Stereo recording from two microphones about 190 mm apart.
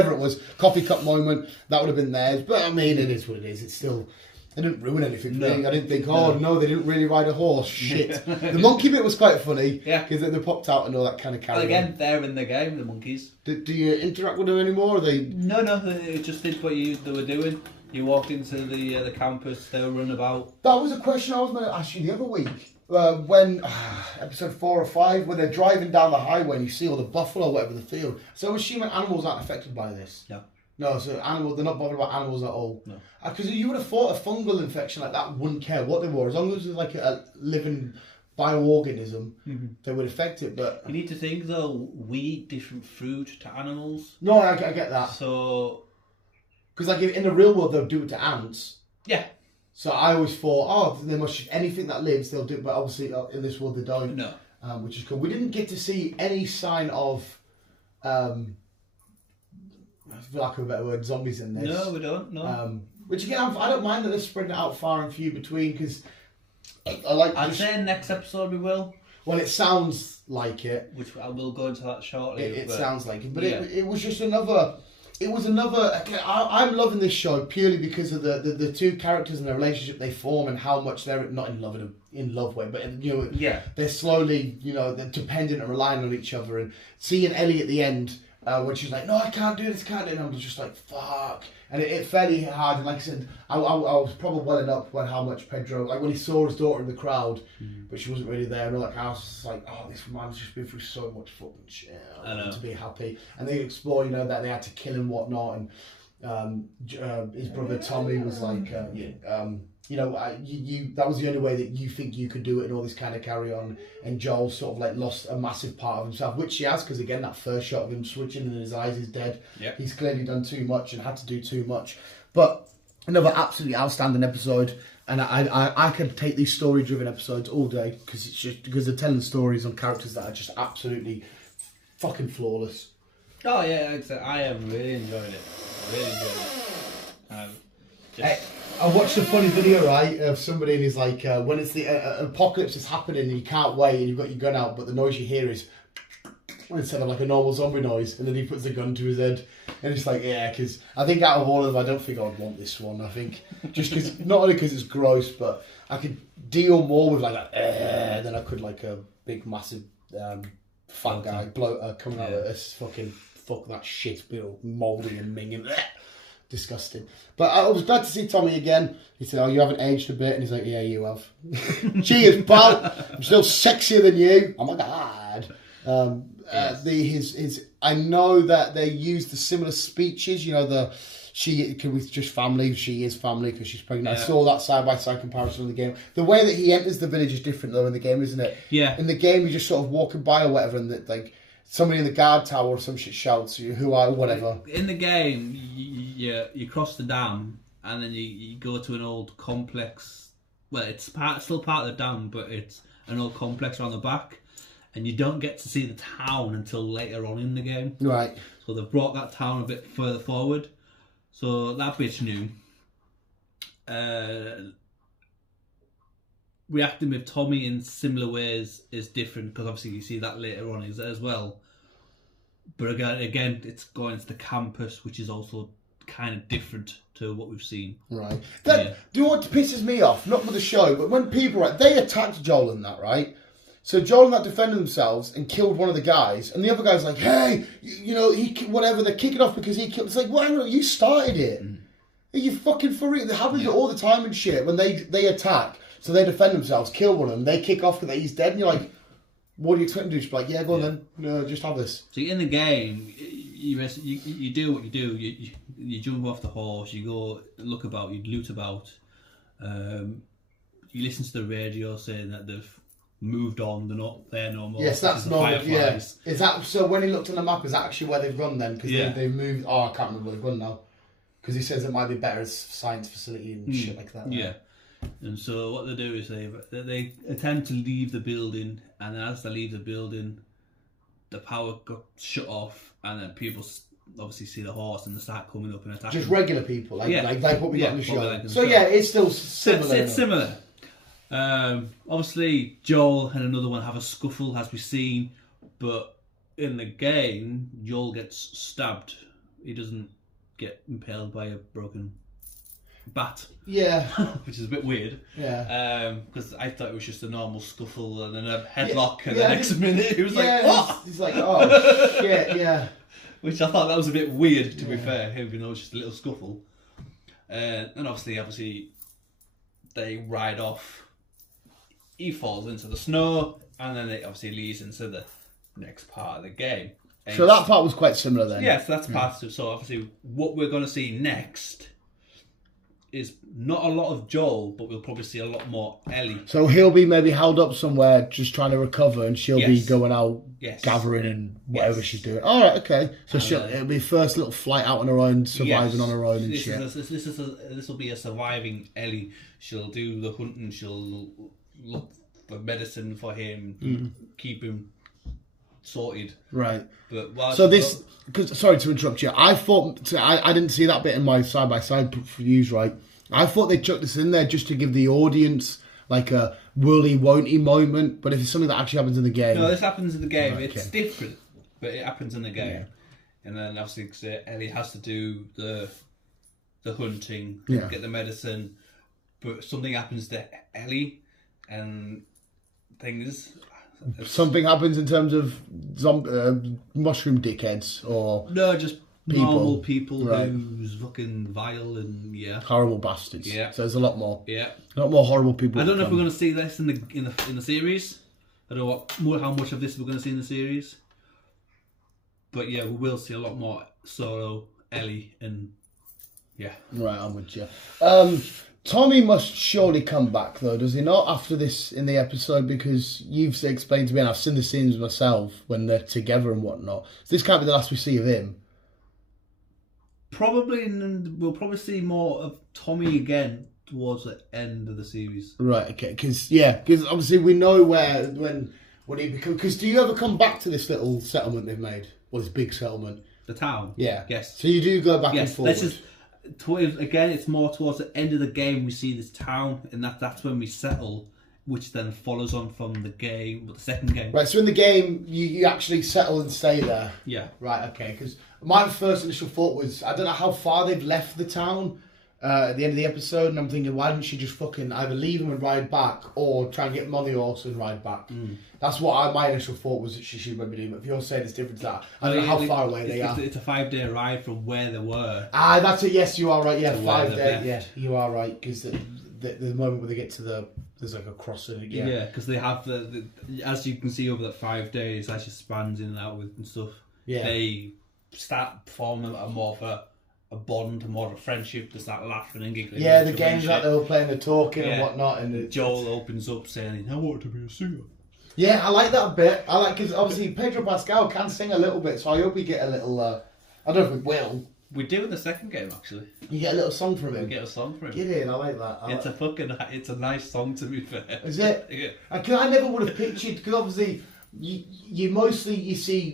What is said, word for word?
Whatever it was, coffee cup moment, that would have been theirs. But I mean, it is what it is. It's still, they didn't ruin anything for no. me. I didn't think, oh no. no, they didn't really ride a horse. Shit. The monkey bit was quite funny. Yeah. Because they, they popped out and all that kind of carry. Well, again, they're in the game, the monkeys. Do, do you interact with them anymore? Or they? No, no. They just did what you they were doing. You walked into the uh, the campus, they were running about. That was a question I was going to ask you the other week. Uh, when, uh, episode four or five, when they're driving down the highway and you see all the buffalo or whatever in the field. So I'm assuming animals aren't affected by this? No. No, so animals, they're not bothered about animals at all? No. Because uh, you would have thought a fungal infection like that wouldn't care what they were. As long as it's like a living bioorganism, mm-hmm. they would affect it. But you need to think, though, we eat different fruit to animals. No, I, I get that. So... Because like in the real world, they'll do it to ants. Yeah. So I always thought, oh, they must anything that lives, they'll do it. But obviously, in this world, they don't. No. Um, which is cool. We didn't get to see any sign of, um, for lack of a better word, zombies in this. No, we don't. No. Um, which again, I don't mind that they're spreading it out far and few between because I, I like. I'd just, say next episode we will. Well, it sounds like it. Which I will go into that shortly. It, it but, sounds like it, but yeah. it, it was just another. It was another. I, I'm loving this show purely because of the, the, the two characters and the relationship they form and how much they're not in love with them, in love way, but you know, yeah. they're slowly, you know, they're dependent and relying on each other. And seeing Ellie at the end uh, when she's like, "No, I can't do this, can't do it," and I was just like, "Fuck!" And it, it fairly hit hard. And like I said, I, I, I was probably welling up when how much Pedro, like when he saw his daughter in the crowd, mm. but she wasn't really there, and all that. I was just like, "Oh, this man's just been through so much fucking shit. I, I know. To be happy." And they explore, you know, that they had to kill and whatnot, and um, uh, his brother Tommy was like, uh, yeah, um, you know, I, you, you that was the only way that you think you could do it, and all this kind of carry on. And Joel sort of like lost a massive part of himself, which he has, because again, that first shot of him switching and his eyes is dead. Yep. He's clearly done too much and had to do too much. But another absolutely outstanding episode, and I I, I could take these story-driven episodes all day because it's just because they're telling stories on characters that are just absolutely fucking flawless. Oh yeah, I am really enjoying it. Really enjoying it. Um, just... I, I watched a funny video, right, of somebody and he's like, uh, when it's the uh, apocalypse is happening and you can't wait and you've got your gun out, but the noise you hear is instead of like a normal zombie noise, and then he puts the gun to his head, and it's like, yeah, because I think out of all of them, I don't think I'd want this one. I think just because, not only because it's gross, but I could deal more with like that, uh, than I could like a big, massive, um, fat guy bloater coming yeah. out of this fucking, fuck that shit, mouldy and minging. Disgusting. But I was glad to see Tommy again. He said, "Oh, you haven't aged a bit," and he's like, "Yeah, you have." Cheers, pal. I'm still sexier than you. Oh my god. Um, yes. uh, the his his. I know that they use the similar speeches. You know, the she with just family. She is family because she's pregnant. Yeah. I saw that side by side comparison in the game. The way that he enters the village is different though in the game, isn't it? Yeah. In the game, you're just sort of walking by or whatever, and that like. Somebody in the guard tower or some shit shouts you, who are whatever. In the game, you, you, you cross the dam and then you, you go to an old complex. Well, it's part, still part of the dam, but it's an old complex around the back. And you don't get to see the town until later on in the game. Right. So they've brought that town a bit further forward. So that bit's new. Uh, reacting with Tommy in similar ways is different because obviously you see that later on as well. But again, again, it's going to the campus, which is also kind of different to what we've seen. Right. That, yeah. Do you know what pisses me off? Not with the show, but when people, right, they attacked Joel in that, right? So Joel and that defended themselves and killed one of the guys, and the other guy's like, "Hey, you, you know, he whatever." They're kicking off because he killed. It's like, well, you started it. Mm. Are you fucking for real? It happens yeah. all the time and shit when they they attack. So they defend themselves, kill one of them, they kick off because he's dead, and you're like, what do you expect to do? Just be like, yeah, go on yeah. then, no, just have this. So in the game, you you, you do what you do, you, you you jump off the horse, you go look about, you loot about, um, you listen to the radio saying that they've moved on. They're not there no more. Yes, that's normal. Yeah. Is that so? When he looked on the map, is that actually where they've run then? Because yeah. they, they've moved. Oh, I can't remember where they've run now. Because he says it might be better as science facility and mm. shit like that. Right? Yeah. And so what they do is they they attempt to leave the building, and as they leave the building, the power got shut off, and then people obviously see the horse and they start coming up and attacking. Just regular people, like yeah. like, like what we yeah, got in the show. Like so yeah, it's still similar. It's, it's similar. Um, obviously, Joel and another one have a scuffle, as we've seen, but in the game, Joel gets stabbed. He doesn't get impaled by a broken bat. Yeah. Which is a bit weird. Yeah. Because um, I thought it was just a normal scuffle and then a headlock, yeah. and yeah, the next minute it was yeah, like, what? He's like, oh, shit, yeah. Which I thought that was a bit weird, to yeah. be fair, even though it's just a little scuffle. Uh, and obviously, obviously, they ride off. He falls into the snow, and then it obviously leads into the next part of the game. And so that part was quite similar then? Yes, yeah, so that's yeah. part of So obviously, what we're going to see next is not a lot of Joel, but we'll probably see a lot more Ellie. So he'll be maybe held up somewhere just trying to recover, and she'll yes. be going out yes. gathering and whatever yes. she's doing. All right, okay. So she'll, uh, it'll be first little flight out on her own, surviving yes. on her own and this shit. Is a, this is a, this will be a surviving Ellie. She'll do the hunting. She'll look for medicine for him, mm. keep him sorted. Right. But while so this, cause, sorry to interrupt you. I thought I, I didn't see that bit in my side by side reviews. Right. I thought they chucked this in there just to give the audience like a will he, won't he moment. But if it's something that actually happens in the game, no, this happens in the game. Right, it's okay. different, but it happens in the game. Yeah. And then obviously cause Ellie has to do the the hunting, yeah. get the medicine. But something happens to Ellie, and things. Something happens in terms of zombie, uh, mushroom dickheads or no, just people. normal people right. who's fucking vile and yeah, horrible bastards. Yeah, so there's a lot more. Yeah, a lot more horrible people. I don't know if we're going to see this in the in the in the series. I don't know what how much of this we're going to see in the series, but yeah, we will see a lot more Solo, Ellie, and yeah. Right, I'm with you. Um, Tommy must surely come back, though, does he not, after this in the episode? Because you've explained to me, and I've seen the scenes myself when they're together and whatnot. So this can't be the last we see of him. Probably, and we'll probably see more of Tommy again towards the end of the series. Right, okay, because, yeah, because obviously we know where, when, when he becomes... Because do you ever come back to this little settlement they've made? Or this big settlement? The town? Yeah. Yes. So you do go back yes, and forward? This is... Again, it's more towards the end of the game we see this town, and that that's when we settle, which then follows on from the game, but the second game. Right, so in the game, you, you actually settle and stay there? Yeah. Right, okay, because my first initial thought was, I don't know how far they've left the town uh, at the end of the episode, and I'm thinking, why didn't she just fucking either leave him and ride back, or try and get him on the horse and ride back? Mm. That's what I, my initial thought was that she should be doing, but if you're saying it's different to that, I don't know how far away they are. It's a five-day ride from where they were. Ah, that's it, yes, you are right, yeah, five days, yeah, you are right, because the, the, the moment where they get to the, there's like a crossing again. Yeah, because they have the, the, as you can see over that five days, as she spans in and out with and stuff, yeah. they start forming a more of a, a bond, more of a friendship, to start laughing and giggling. Yeah, the games that they were playing, the talking yeah. and whatnot. And it, Joel opens up saying, I want to be a singer. Yeah, I like that bit. I like, because obviously Pedro Pascal can sing a little bit, so I hope we get a little, uh, I don't know if we will. We do in the second game, actually. You get a little song from him. We get a song from him. Get in, I like that. I it's like... a fucking, it's a nice song, to be fair. Is it? yeah. I, I never would have pictured, because obviously you, you mostly, you see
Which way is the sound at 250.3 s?
20° right (ahead or behind).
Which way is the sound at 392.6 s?
30° right (ahead or behind).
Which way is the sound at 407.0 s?
25° right (ahead or behind).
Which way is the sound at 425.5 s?
30° right (ahead or behind).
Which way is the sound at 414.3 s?
30° right (ahead or behind).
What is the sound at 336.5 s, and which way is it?
Speech, 40° right (ahead or behind).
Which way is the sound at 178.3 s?
20° right (ahead or behind).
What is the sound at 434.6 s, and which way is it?
Speech, 35° right (ahead or behind).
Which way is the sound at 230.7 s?
25° right (ahead or behind).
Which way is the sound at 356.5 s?
30° right (ahead or behind).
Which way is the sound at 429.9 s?
30° right (ahead or behind).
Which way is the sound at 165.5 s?
20° right (ahead or behind).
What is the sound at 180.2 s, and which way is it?
Speech, 20° right (ahead or behind).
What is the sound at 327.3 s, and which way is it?
Speech, 30° right (ahead or behind).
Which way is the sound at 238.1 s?
30° right (ahead or behind).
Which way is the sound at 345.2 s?
35° right (ahead or behind).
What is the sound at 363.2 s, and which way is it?
Speech, 35° right (ahead or behind).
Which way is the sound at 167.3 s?
30° right (ahead or behind).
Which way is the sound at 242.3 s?
20° right (ahead or behind).